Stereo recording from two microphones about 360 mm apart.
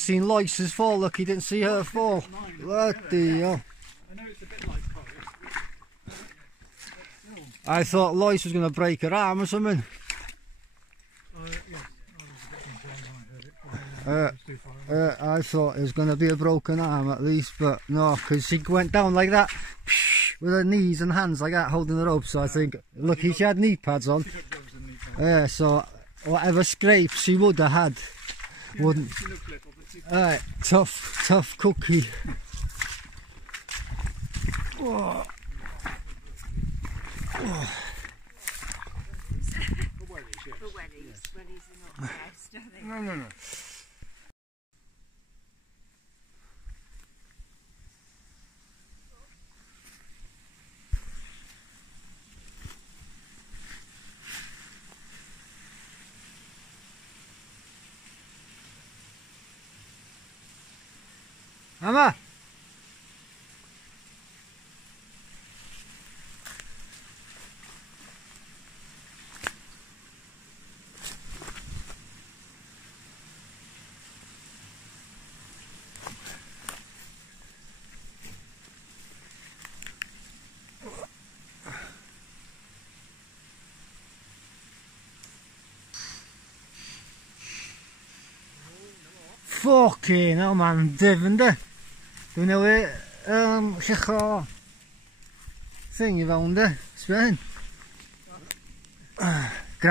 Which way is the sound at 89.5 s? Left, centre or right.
Right.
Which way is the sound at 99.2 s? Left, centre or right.
Right.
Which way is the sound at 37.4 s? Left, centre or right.
Right.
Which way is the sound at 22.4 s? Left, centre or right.
Right.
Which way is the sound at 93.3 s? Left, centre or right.
Right.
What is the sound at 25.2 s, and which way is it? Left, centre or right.
Speech, right.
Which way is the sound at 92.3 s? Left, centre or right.
Centre.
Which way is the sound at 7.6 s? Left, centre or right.
Centre.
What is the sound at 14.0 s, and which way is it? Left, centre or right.
Speech, right.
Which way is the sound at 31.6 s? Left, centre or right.
Right.